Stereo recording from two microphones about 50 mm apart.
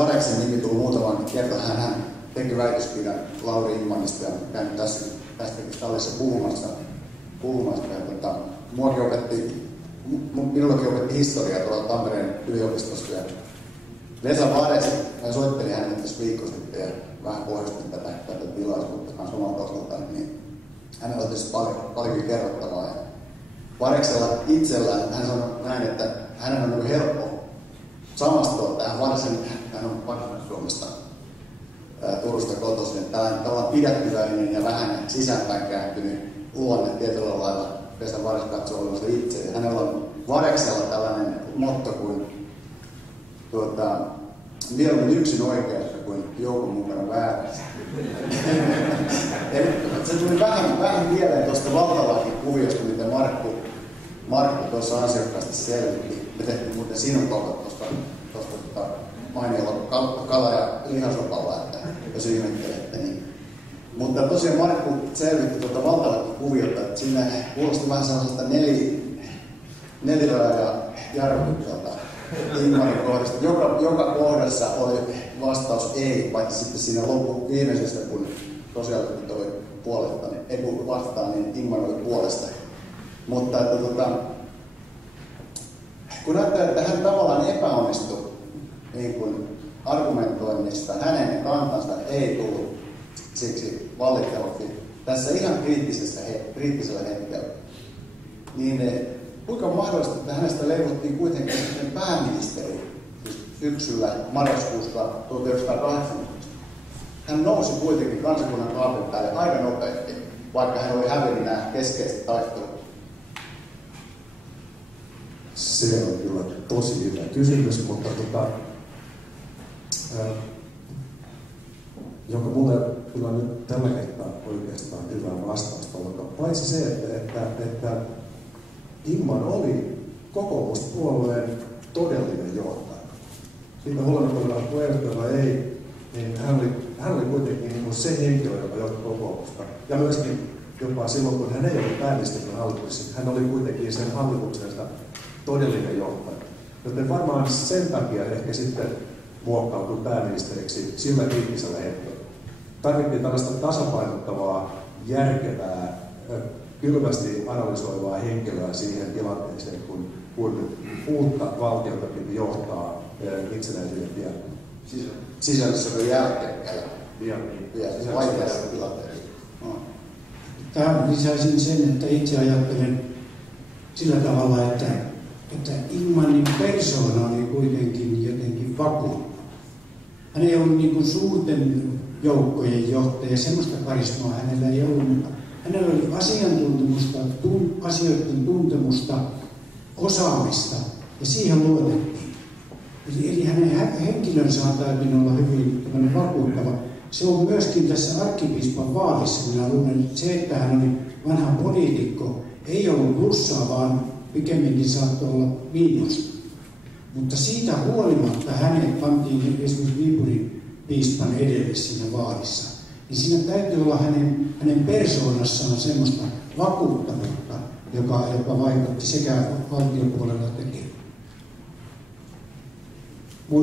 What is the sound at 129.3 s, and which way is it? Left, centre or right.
A man's voice, centre.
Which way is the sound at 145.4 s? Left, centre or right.
Centre.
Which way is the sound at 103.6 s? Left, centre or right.
Centre.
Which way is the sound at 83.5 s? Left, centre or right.
Left.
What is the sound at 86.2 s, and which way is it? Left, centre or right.
A man's voice, centre.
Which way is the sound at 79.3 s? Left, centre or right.
Centre.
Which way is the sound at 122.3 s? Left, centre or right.
Centre.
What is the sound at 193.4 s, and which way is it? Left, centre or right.
A man's voice, centre.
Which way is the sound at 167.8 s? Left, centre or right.
Centre.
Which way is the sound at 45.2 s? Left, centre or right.
Centre.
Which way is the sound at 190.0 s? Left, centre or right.
Centre.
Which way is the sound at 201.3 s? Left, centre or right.
Centre.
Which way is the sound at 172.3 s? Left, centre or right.
Left.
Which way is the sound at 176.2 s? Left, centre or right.
Centre.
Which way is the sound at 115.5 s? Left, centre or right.
Centre.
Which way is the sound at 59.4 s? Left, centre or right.
Centre.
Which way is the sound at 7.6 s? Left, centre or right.
Centre.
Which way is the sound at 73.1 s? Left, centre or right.
Centre.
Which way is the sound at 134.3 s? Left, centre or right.
Centre.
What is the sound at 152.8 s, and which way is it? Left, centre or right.
A man's voice, centre.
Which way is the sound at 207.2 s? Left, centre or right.
Centre.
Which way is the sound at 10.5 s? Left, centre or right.
Centre.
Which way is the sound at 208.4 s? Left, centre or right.
Centre.